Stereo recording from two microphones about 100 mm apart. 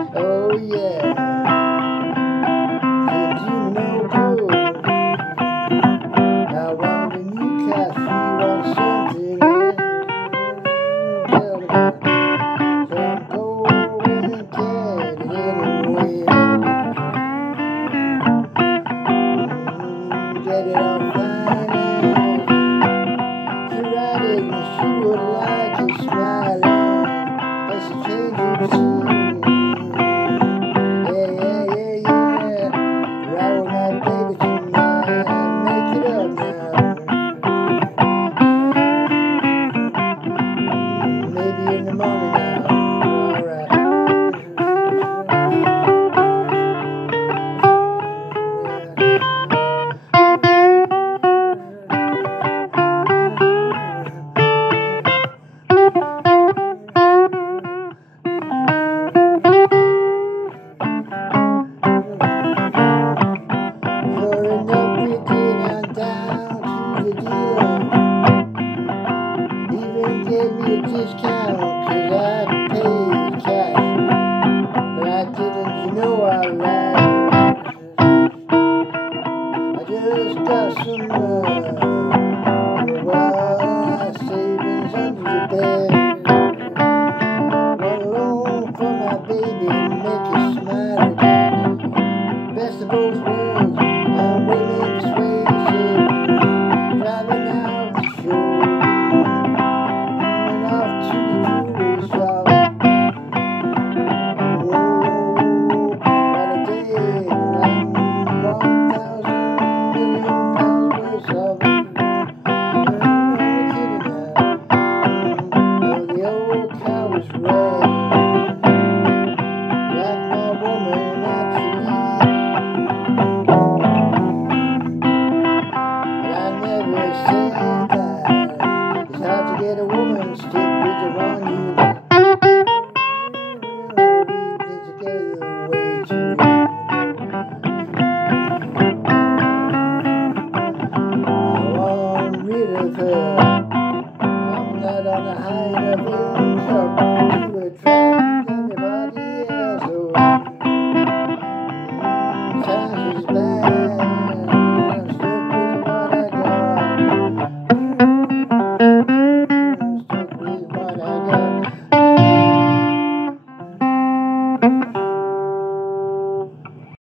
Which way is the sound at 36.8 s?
25° left (ahead or behind).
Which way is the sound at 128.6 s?
30° left (ahead or behind).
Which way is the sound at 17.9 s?
30° left (ahead or behind).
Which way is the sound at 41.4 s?
40° left (ahead or behind).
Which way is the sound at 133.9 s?
30° left (ahead or behind).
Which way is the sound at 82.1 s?
30° left (ahead or behind).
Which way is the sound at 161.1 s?
40° left (ahead or behind).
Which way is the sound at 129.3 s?
50° left (ahead or behind).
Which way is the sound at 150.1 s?
25° left (ahead or behind).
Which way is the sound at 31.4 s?
45° left (ahead or behind).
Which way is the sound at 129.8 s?
30° left (ahead or behind).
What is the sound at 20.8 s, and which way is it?
Music, 15° left (ahead or behind).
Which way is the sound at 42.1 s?
30° left (ahead or behind).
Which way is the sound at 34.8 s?
45° left (ahead or behind).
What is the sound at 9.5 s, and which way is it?
Music, 40° left (ahead or behind).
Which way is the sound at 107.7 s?
25° left (ahead or behind).